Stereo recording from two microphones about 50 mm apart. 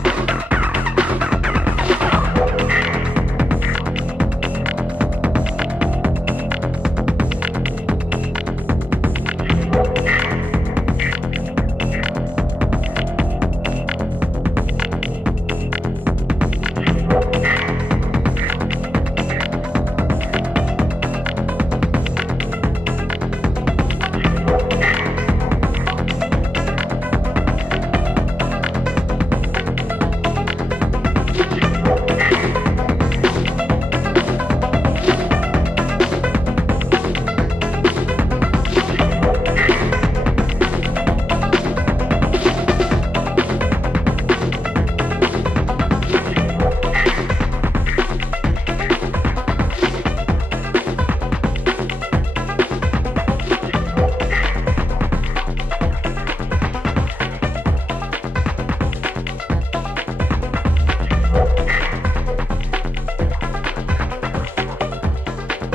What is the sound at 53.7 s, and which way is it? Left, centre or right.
Music, centre.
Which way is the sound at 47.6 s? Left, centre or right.
Right.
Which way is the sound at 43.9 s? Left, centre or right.
Right.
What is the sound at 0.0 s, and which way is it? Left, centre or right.
Music, right.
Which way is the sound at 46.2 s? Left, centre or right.
Right.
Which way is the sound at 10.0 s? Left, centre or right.
Right.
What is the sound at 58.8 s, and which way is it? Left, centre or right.
Music, right.